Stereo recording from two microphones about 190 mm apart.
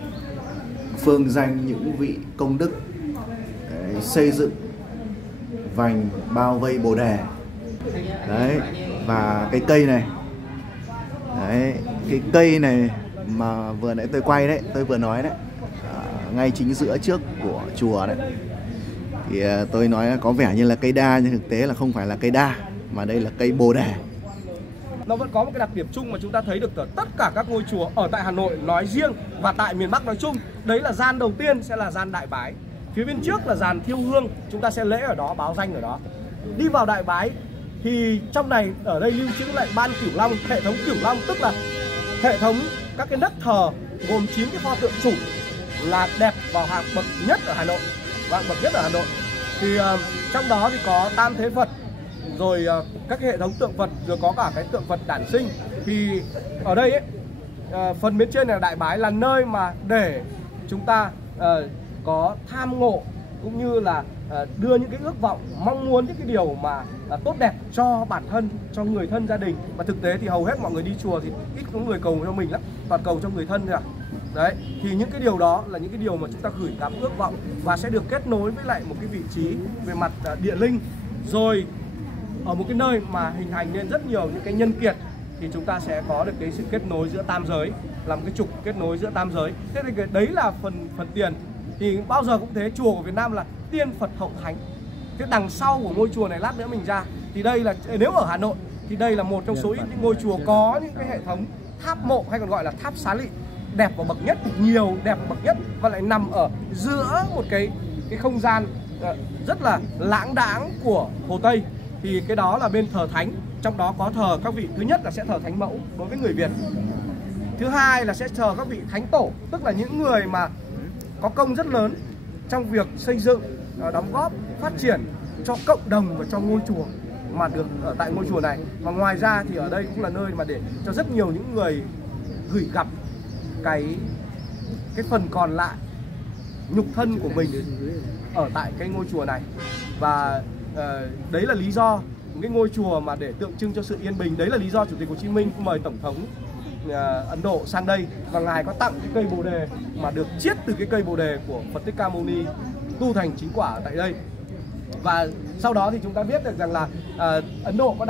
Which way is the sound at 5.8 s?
Centre (ahead or behind).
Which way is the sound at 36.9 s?
10° left (ahead or behind).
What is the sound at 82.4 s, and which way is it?
A man's voice, 25° right (ahead or behind).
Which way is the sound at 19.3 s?
5° left (ahead or behind).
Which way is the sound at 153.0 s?
5° left (ahead or behind).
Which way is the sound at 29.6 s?
20° right (ahead or behind).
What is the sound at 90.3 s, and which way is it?
Speech, centre (ahead or behind).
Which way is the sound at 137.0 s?
60° left (ahead or behind).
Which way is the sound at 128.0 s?
10° left (ahead or behind).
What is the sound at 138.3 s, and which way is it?
Speech, 5° left (ahead or behind).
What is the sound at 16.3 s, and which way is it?
Speech, centre (ahead or behind).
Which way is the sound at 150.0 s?
10° left (ahead or behind).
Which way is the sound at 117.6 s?
Centre (ahead or behind).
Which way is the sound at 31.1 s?
10° left (ahead or behind).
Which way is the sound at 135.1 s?
10° left (ahead or behind).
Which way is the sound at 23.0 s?
Centre (ahead or behind).